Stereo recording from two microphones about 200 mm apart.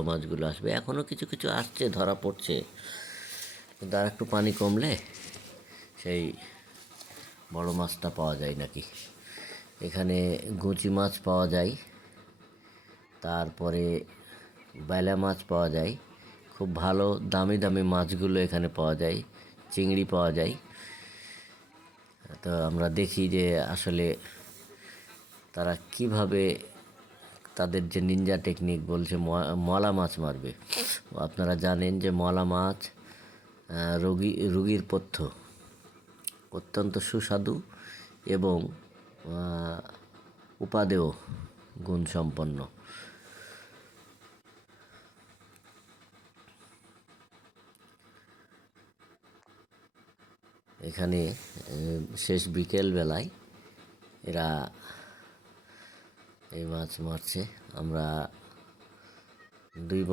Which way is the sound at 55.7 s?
15° right (ahead or behind).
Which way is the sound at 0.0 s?
5° right (ahead or behind).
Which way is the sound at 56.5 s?
15° right (ahead or behind).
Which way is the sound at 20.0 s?
10° right (ahead or behind).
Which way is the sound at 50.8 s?
15° right (ahead or behind).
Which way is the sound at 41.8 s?
10° right (ahead or behind).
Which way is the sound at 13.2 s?
15° right (ahead or behind).